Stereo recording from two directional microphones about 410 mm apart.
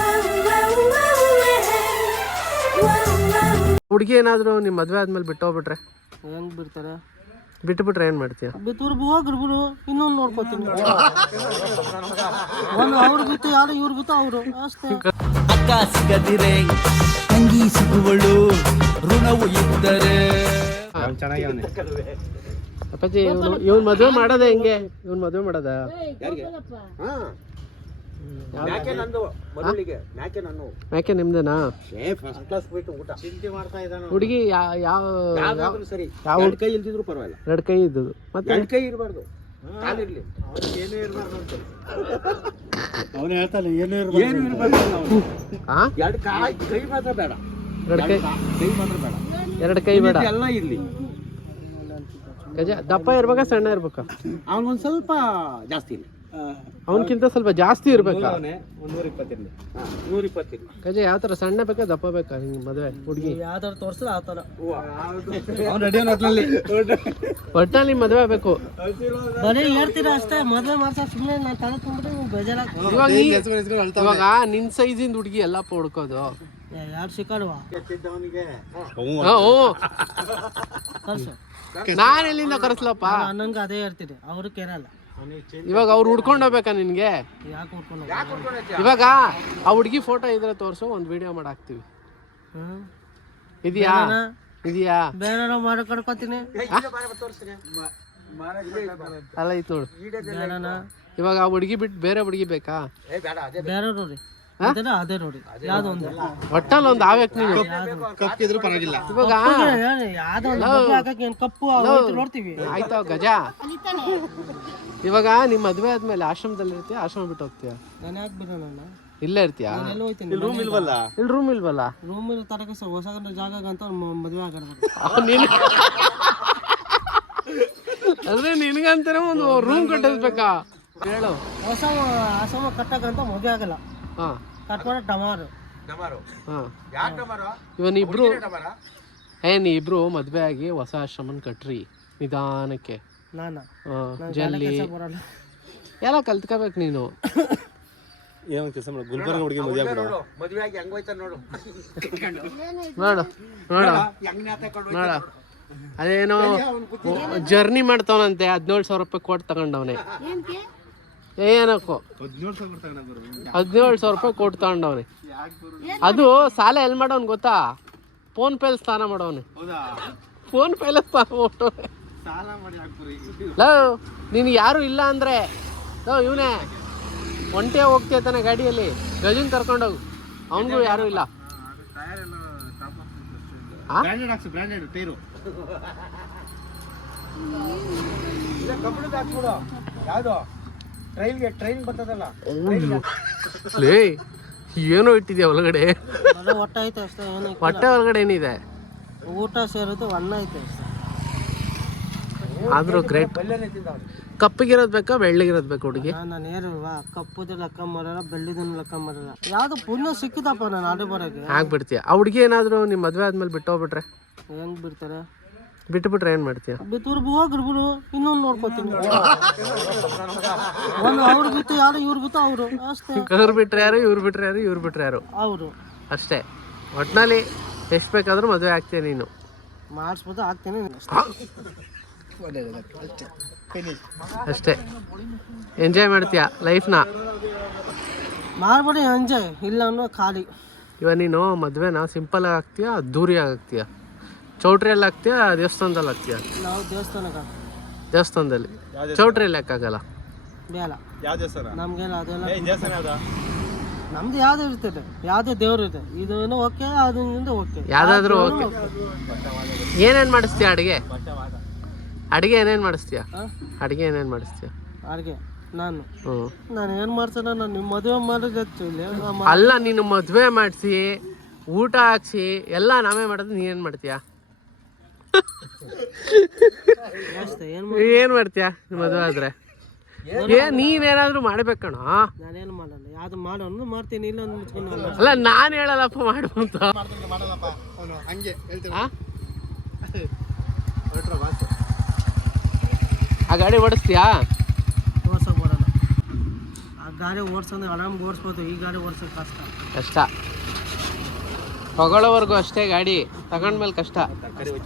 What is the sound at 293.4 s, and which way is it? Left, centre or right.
Speech, centre.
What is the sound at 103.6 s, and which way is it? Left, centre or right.
Speech, centre.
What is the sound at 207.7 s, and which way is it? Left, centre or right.
Speech, right.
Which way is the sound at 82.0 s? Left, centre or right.
Centre.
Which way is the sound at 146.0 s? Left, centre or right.
Centre.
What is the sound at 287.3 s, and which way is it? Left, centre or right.
Speech, centre.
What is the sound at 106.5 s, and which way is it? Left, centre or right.
Speech, centre.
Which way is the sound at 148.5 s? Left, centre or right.
Centre.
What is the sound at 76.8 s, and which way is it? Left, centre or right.
Speech, centre.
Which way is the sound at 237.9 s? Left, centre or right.
Right.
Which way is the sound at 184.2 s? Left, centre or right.
Right.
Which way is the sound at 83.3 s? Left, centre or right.
Centre.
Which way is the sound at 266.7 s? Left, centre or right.
Right.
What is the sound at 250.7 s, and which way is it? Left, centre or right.
Speech, centre.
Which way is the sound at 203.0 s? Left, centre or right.
Centre.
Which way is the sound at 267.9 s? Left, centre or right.
Right.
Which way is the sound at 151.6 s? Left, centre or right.
Right.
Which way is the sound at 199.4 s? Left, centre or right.
Right.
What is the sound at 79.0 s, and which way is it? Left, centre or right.
Speech, centre.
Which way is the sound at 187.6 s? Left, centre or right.
Centre.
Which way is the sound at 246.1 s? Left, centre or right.
Centre.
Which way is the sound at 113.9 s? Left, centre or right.
Centre.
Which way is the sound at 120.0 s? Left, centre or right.
Centre.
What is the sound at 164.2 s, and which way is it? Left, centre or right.
Speech, centre.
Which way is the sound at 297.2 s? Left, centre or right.
Right.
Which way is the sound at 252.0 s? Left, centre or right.
Right.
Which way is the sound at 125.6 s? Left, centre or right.
Centre.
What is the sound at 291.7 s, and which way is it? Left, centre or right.
Vehicle, centre.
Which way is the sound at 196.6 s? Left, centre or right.
Right.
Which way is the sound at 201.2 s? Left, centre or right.
Right.